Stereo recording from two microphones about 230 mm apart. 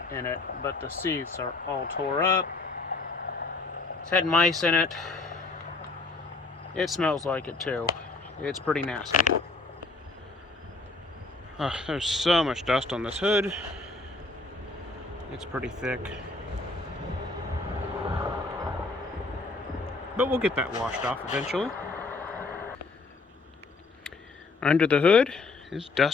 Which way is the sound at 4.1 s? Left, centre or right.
Centre.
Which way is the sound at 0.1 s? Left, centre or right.
Centre.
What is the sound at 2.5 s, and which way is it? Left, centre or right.
Vehicle, left.